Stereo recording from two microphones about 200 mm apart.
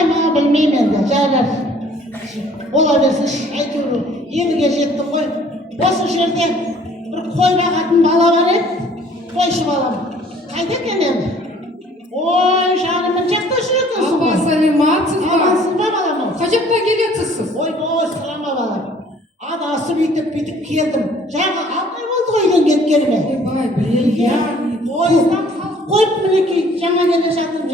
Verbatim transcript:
білмеймін жайлар бола берсінші әйтеуір елге жеттім ғой. Осы жерде бір қой бағатын бала бар еді, қойшы балам. Қайда екен енді? Ой, жаным, мін жақта жүретінсің ғой. Апа, саламатсыз ба? Амансыз ба балам? Қай жақта келетсіз? Ой, ой, сұрама балам. Адасып үйтіп бүйтіп келдім. Жағы алмай болды ғой үйден кеткеніме. Ой, бай, білем. Пойыздан қалып қойып мінекей жаңа келе жатырмын.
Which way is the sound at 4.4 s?
35° right (ahead or behind).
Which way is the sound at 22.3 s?
35° right (ahead or behind).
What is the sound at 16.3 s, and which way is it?
A woman's voice, 35° right (ahead or behind).